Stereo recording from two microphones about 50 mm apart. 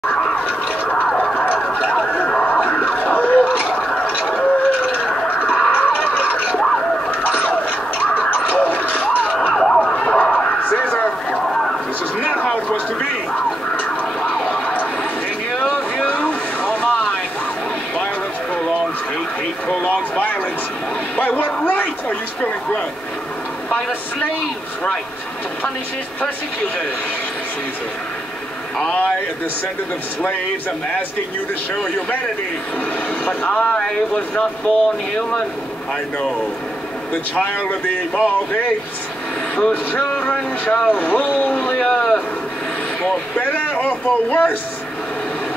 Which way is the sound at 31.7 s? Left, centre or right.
Left.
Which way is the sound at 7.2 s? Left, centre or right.
Left.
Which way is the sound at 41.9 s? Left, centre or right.
Centre.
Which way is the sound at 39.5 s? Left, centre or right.
Left.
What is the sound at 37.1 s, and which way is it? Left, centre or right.
Speech, left.